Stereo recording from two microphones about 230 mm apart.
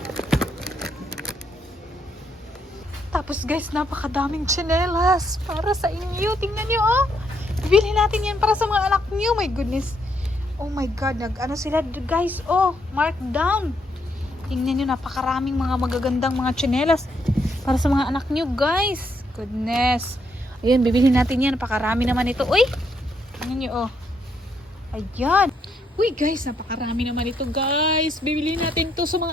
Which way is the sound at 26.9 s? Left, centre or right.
Right.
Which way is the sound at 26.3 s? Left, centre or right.
Right.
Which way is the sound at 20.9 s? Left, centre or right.
Centre.